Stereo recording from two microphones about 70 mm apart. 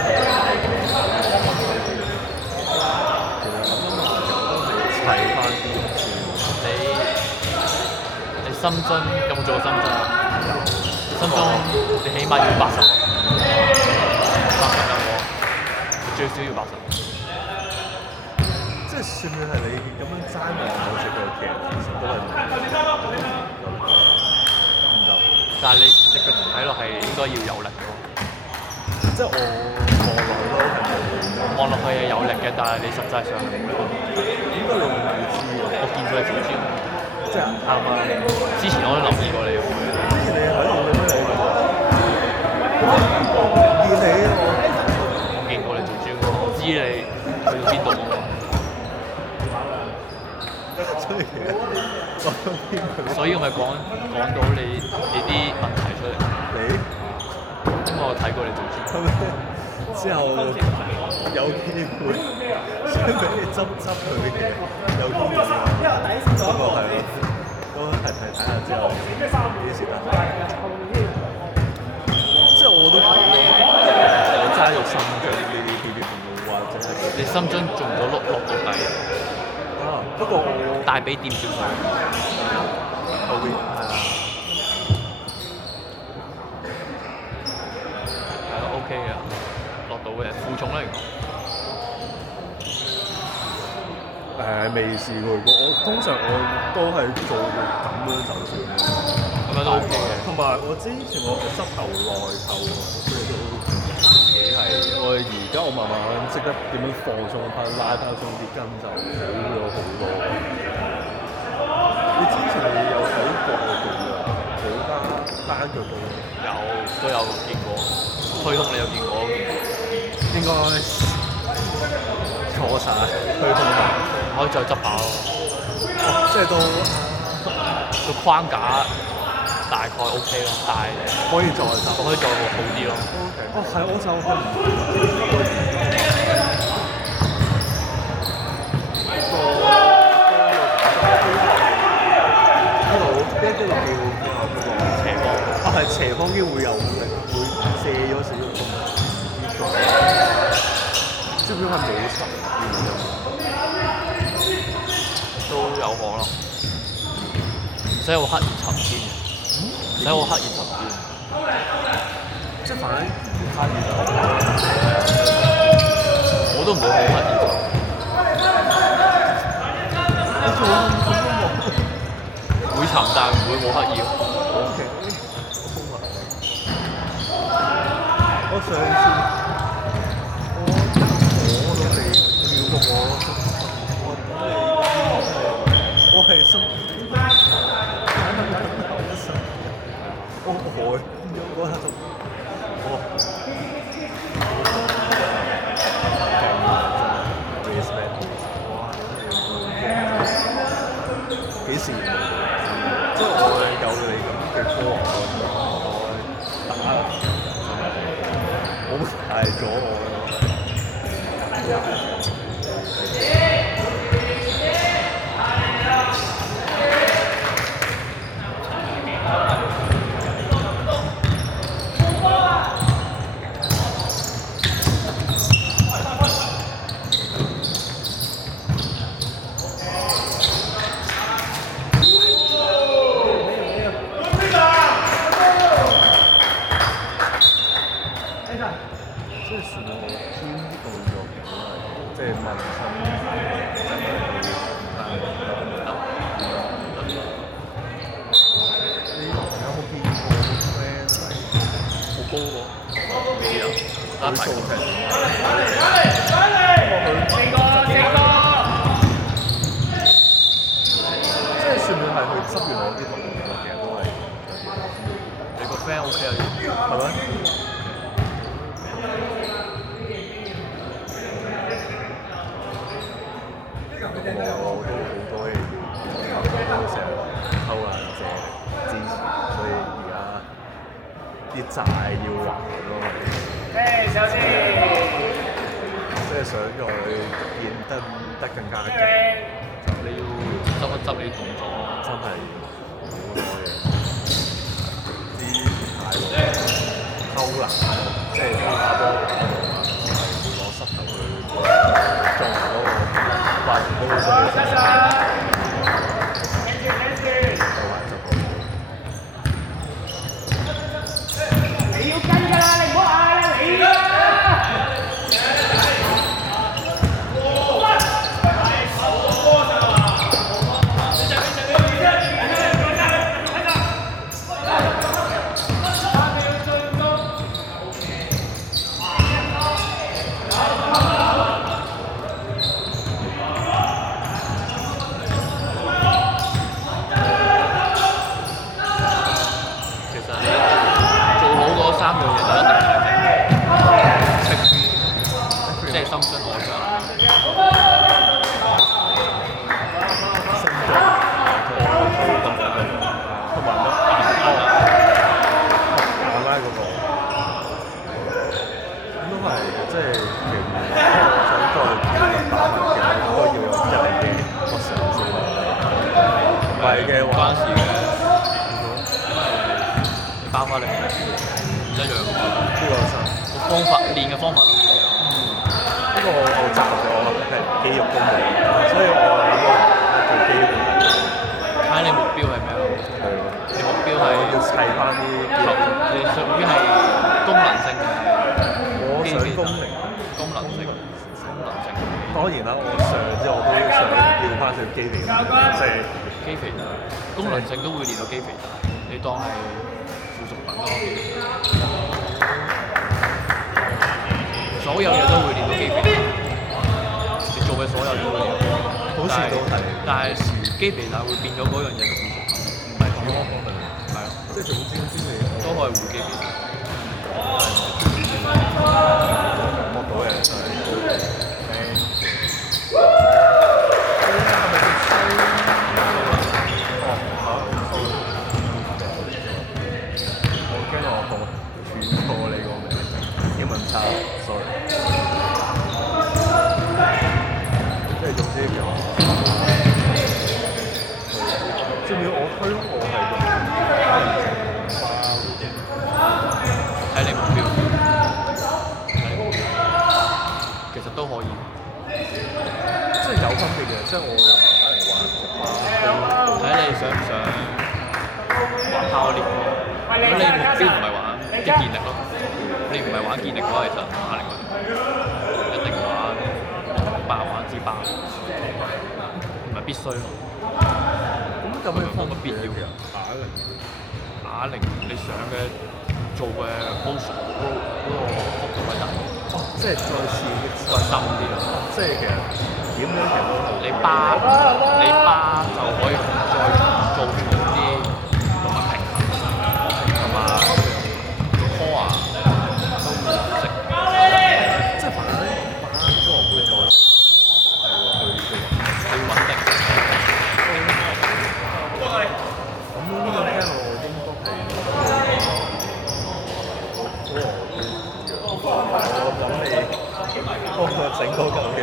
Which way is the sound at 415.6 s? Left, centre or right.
Centre.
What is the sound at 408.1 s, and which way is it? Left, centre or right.
Speech, centre.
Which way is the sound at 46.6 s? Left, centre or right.
Centre.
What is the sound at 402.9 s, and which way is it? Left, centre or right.
Ping, right.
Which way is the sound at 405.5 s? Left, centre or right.
Centre.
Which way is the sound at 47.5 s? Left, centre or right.
Right.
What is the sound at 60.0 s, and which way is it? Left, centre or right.
Speech, right.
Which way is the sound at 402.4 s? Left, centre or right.
Right.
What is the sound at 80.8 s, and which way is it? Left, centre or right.
Speech, centre.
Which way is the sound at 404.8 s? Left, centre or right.
Centre.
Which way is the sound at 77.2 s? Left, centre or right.
Centre.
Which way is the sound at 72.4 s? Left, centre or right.
Right.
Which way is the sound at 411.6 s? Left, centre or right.
Right.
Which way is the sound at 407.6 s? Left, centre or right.
Centre.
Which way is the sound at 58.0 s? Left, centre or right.
Centre.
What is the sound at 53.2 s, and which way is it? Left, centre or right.
Speech, centre.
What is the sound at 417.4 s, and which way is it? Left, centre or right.
Basketball bounce, right.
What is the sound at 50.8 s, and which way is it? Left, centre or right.
Speech, right.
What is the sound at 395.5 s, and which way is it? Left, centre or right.
Basketball bounce, right.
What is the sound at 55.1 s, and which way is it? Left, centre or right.
Speech, centre.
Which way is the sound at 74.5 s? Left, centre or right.
Right.